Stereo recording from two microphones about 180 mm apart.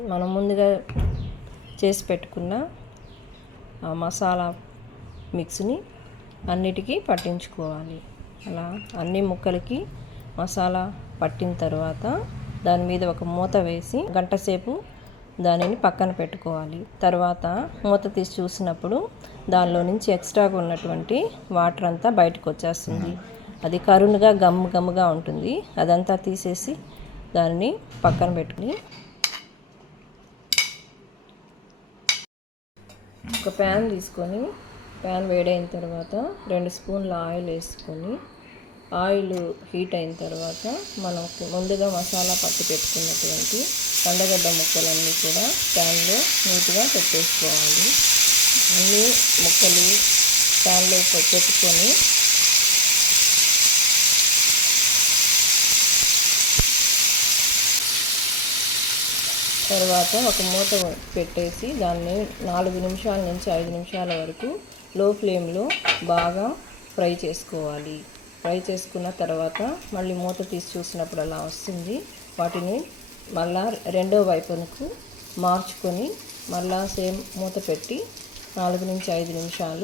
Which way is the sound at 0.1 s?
35° left (ahead or behind).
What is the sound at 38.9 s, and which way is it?
A man's voice, 35° left (ahead or behind).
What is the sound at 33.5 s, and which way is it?
A man's voice, 30° left (ahead or behind).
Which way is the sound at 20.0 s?
30° left (ahead or behind).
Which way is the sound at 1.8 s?
40° left (ahead or behind).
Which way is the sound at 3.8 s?
35° left (ahead or behind).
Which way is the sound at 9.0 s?
35° left (ahead or behind).